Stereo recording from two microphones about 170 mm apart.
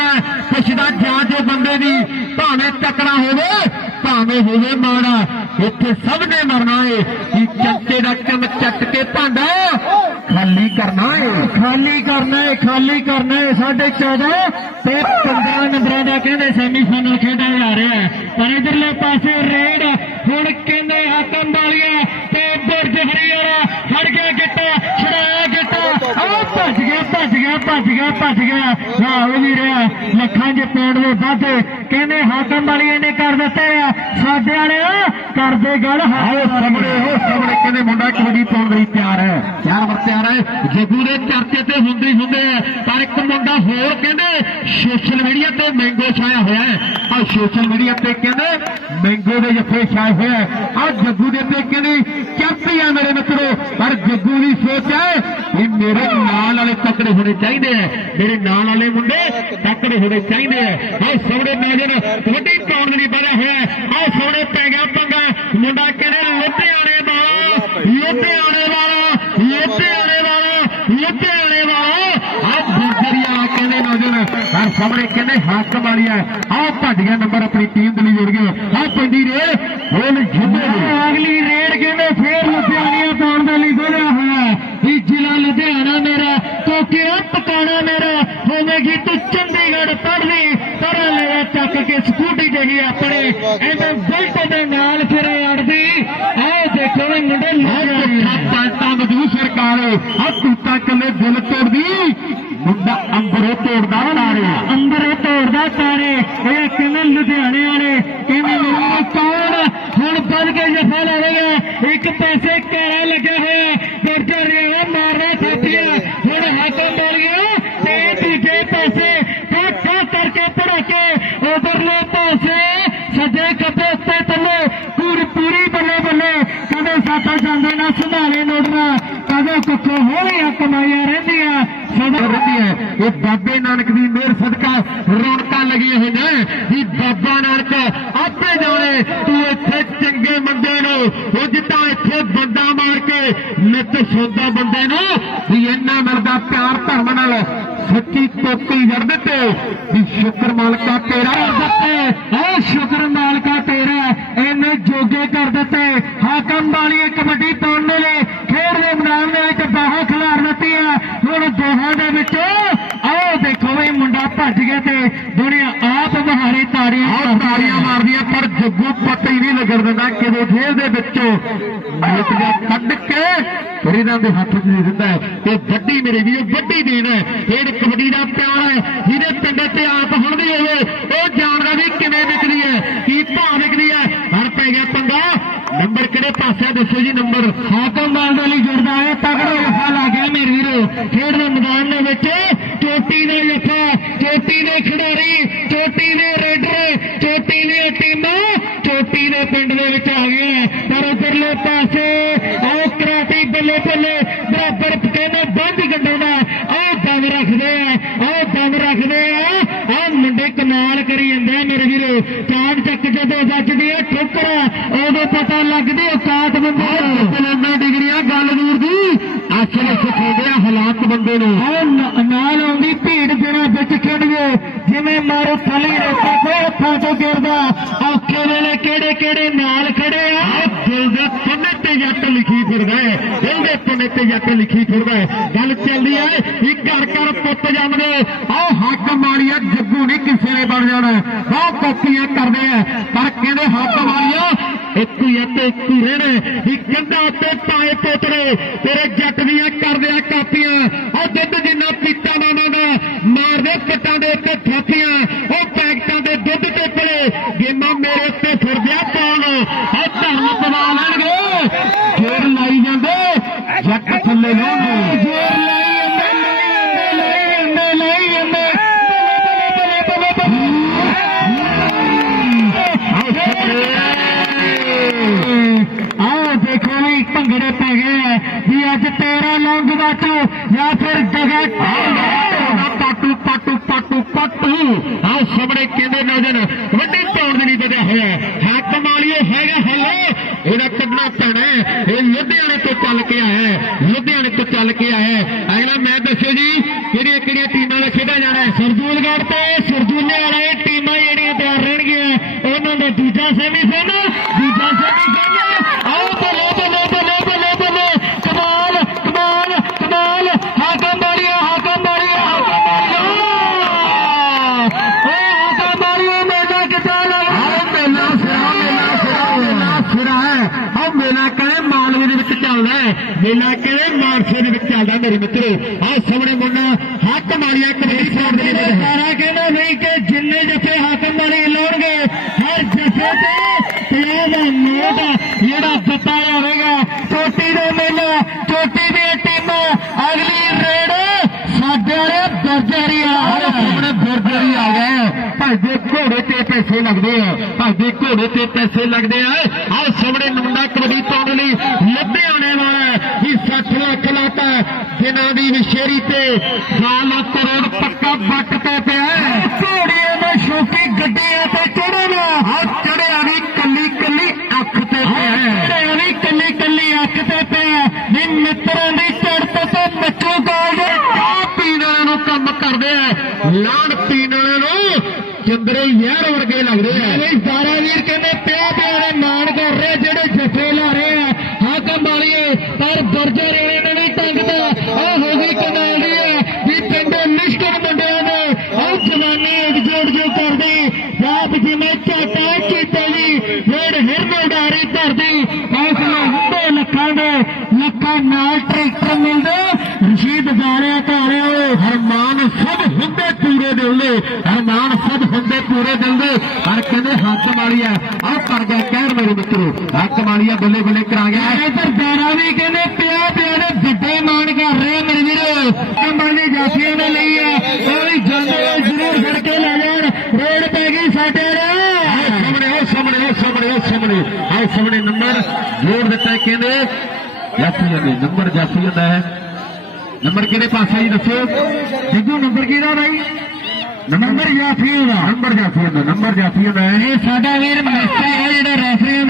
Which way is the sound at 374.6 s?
45° left (ahead or behind).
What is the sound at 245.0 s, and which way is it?
A man's voice, 40° left (ahead or behind).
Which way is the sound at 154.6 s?
20° left (ahead or behind).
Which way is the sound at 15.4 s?
20° left (ahead or behind).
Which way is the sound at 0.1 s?
40° left (ahead or behind).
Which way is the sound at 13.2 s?
20° right (ahead or behind).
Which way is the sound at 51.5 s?
25° left (ahead or behind).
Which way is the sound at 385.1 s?
30° left (ahead or behind).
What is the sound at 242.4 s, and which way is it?
A man's voice, 30° left (ahead or behind).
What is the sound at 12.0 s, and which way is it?
A man's voice, 15° left (ahead or behind).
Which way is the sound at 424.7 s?
40° left (ahead or behind).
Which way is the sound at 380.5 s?
30° left (ahead or behind).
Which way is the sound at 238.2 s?
30° left (ahead or behind).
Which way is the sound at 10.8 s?
15° right (ahead or behind).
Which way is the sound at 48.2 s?
15° left (ahead or behind).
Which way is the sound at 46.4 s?
40° left (ahead or behind).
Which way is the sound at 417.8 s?
80° right.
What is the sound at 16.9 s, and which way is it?
A man's voice, 30° left (ahead or behind).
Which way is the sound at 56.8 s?
35° left (ahead or behind).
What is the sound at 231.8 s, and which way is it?
A man's voice, 35° left (ahead or behind).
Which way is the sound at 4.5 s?
35° left (ahead or behind).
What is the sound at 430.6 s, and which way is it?
A man's voice, 25° left (ahead or behind).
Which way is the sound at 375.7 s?
50° left (ahead or behind).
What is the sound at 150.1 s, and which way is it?
Speech, 25° left (ahead or behind).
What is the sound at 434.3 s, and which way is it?
A man's voice, 15° left (ahead or behind).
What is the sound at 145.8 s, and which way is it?
Speech, 25° left (ahead or behind).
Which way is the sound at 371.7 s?
20° left (ahead or behind).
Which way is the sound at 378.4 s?
50° left (ahead or behind).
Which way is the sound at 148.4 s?
20° left (ahead or behind).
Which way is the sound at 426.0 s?
35° left (ahead or behind).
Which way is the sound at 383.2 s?
30° left (ahead or behind).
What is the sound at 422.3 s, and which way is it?
Vehicle, 45° left (ahead or behind).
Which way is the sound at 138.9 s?
40° left (ahead or behind).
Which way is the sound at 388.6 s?
50° left (ahead or behind).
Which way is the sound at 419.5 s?
40° left (ahead or behind).